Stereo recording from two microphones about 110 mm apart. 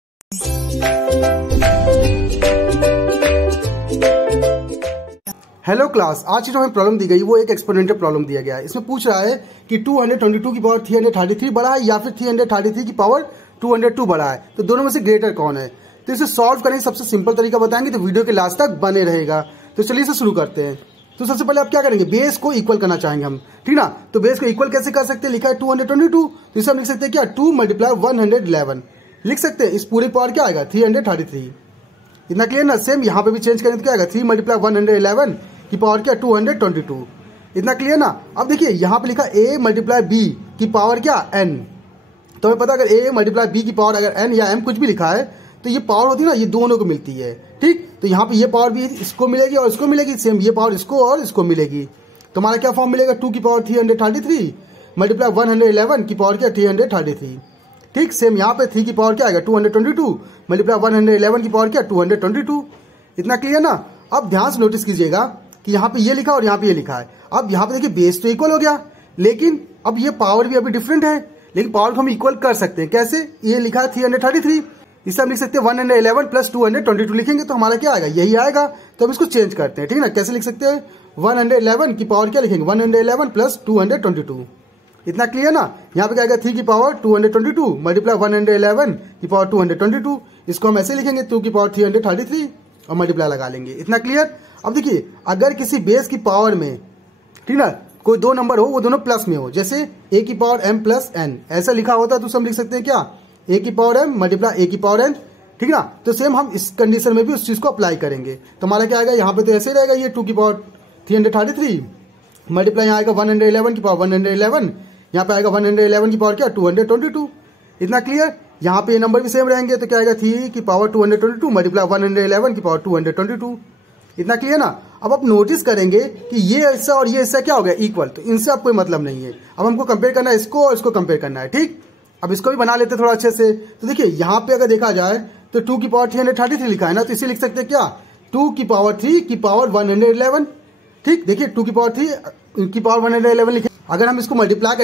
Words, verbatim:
Hello class, आज की जो हमें प्रॉब्लम दी गई वो एक एक्सपोनेंशियल प्रॉब्लम दिया गया है। इसमें पूछ रहा है कि टू हंड्रेड ट्वेंटी टू की power three hundred thirty three बड़ा है या फिर थ्री हंड्रेड थर्टी थ्री की पावर टू हंड्रेड टू बड़ा है, तो दोनों में से ग्रेटर कौन है। तो इसे सॉल्व करने का सबसे सिंपल तरीका बताएंगे, तो वीडियो के लास्ट तक बने रहेगा। तो चलिए इसे शुरू करते हैं। तो सबसे पहले आप क्या करेंगे, बेस को इक्वल करना चाहेंगे हम, ठीक ना। तो बेस को इक्वल कैसे कर सकते हैं, लिखा है टू हंड्रेड ट्वेंटी टू, तो इसे हम लिख सकते हैं क्या, to multiply one hundred eleven लिख सकते हैं। इस पूरे पावर क्या आएगा, थ्री हंड्रेड थर्टी थ्री। इतना क्लियर ना। सेम यहाँ पे भी चेंज करें तो क्या आएगा, three multiply one hundred eleven की पावर क्या, टू हंड्रेड ट्वेंटी टू। इतना क्लियर ना। अब देखिए यहाँ पे लिखा a मल्टीप्लाई बी की पावर क्या, n। तो हमें पता अगर a मल्टीप्लाई बी की पावर अगर n या m कुछ भी लिखा है तो ये पावर होती है ना, ये दोनों को मिलती है, ठीक। तो यहाँ पे ये पावर भी इसको मिलेगी और इसको मिलेगी, सेम ये पावर इसको और इसको मिलेगी। तो हमारा क्या फॉर्म मिलेगा, टू की power three hundred thirty three multiply one hundred eleven की पावर क्या, थ्री हंड्रेड थर्टी थ्री, ठीक। सेम यहाँ पे थ्री की पावर क्या आएगा, two hundred twenty two multiply one hundred eleven की पावर क्या, टू हंड्रेड ट्वेंटी टू। इतना क्लियर ना। अब ध्यान से नोटिस कीजिएगा कि यहाँ पे ये लिखा और यहाँ पे ये लिखा है। अब यहाँ पे देखिए बेस तो इक्वल हो गया, लेकिन अब ये पावर भी अभी डिफरेंट है, लेकिन पावर को हम इक्वल कर सकते हैं। कैसे, ये लिखा है थ्री हंड्रेड थर्टी थ्री, इसे हम लिख सकते हैं one hundred eleven plus two hundred twenty two लिखेंगे तो हमारा क्या आएगा, यही आएगा। तो हम इसको चेंज करते हैं, ठीक है ना। कैसे लिख सकते हैं, वन हंड्रेड इलेवन की पावर क्या लिखेंगे, one hundred eleven plus two hundred twenty two. इतना क्लियर ना। यहाँ पे क्या आएगा, थ्री की power two hundred twenty two multiply one hundred eleven की power two hundred twenty two. इसको हम ऐसे लिखेंगे, टू की power three hundred thirty three और मल्टीप्लाई लगा लेंगे। इतना क्लियर। अब देखिए अगर किसी बेस की पावर में, ठीक ना, कोई दो नंबर हो, वो दोनों प्लस में हो, जैसे a की पावर m प्लस n ऐसा लिखा होता है तो हम लिख सकते हैं क्या, a की पावर m मल्टीप्लाई a की पावर n, ठीक ना। तो सेम हम इस कंडीशन में भी उस चीज को अप्लाई करेंगे। तो हमारा क्या आएगा, यहाँ पे तो ऐसे रहेगा, ये टू की power three hundred thirty three multiply यहाँ आएगा वन हंड्रेड इलेवन की पावर वन हंड्रेड इलेवन, यहाँ पे आएगा वन हंड्रेड इलेवन की पावर क्या, टू हंड्रेड ट्वेंटी टू। इतना क्लियर। यहाँ पे ये नंबर भी सेम रहेंगे तो क्या आएगा, थ्री की power two hundred twenty two multiply one hundred eleven की power two hundred twenty two. इतना क्लियर ना। अब आप नोटिस करेंगे कि ये हिस्सा और ये हिस्सा क्या हो गया, इक्वल, तो इनसे आप कोई मतलब नहीं है। अब हमको कंपेयर करना है इसको और इसको कंपेयर करना है, ठीक। अब इसको भी बना लेते थोड़ा अच्छे से। तो देखिए यहाँ पे अगर देखा जाए तो टू की power three hundred thirty three लिखा है ना, तो इसे लिख सकते हैं क्या, टू की पावर थ्री की पावर वन हंड्रेड इलेवन, ठीक। देखिए टू की पावर थ्री की पावर वन हंड्रेड इलेवन लिखे। अगर हम इसको मल्टीप्लाई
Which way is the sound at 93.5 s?
25° right (ahead or behind).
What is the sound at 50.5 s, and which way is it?
Speech, 45° right (ahead or behind).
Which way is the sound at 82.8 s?
40° right (ahead or behind).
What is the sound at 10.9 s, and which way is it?
Speech, 75° right (ahead or behind).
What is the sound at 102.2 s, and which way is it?
Speech, 35° right (ahead or behind).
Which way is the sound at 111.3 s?
45° right (ahead or behind).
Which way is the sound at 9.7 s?
90° right.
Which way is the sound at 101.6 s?
25° right (ahead or behind).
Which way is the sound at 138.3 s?
65° right (ahead or behind).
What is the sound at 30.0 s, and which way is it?
Speech, 35° right (ahead or behind).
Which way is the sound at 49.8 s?
35° right (ahead or behind).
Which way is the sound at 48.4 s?
60° right (ahead or behind).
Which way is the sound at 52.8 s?
75° right (ahead or behind).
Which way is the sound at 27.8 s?
35° right (ahead or behind).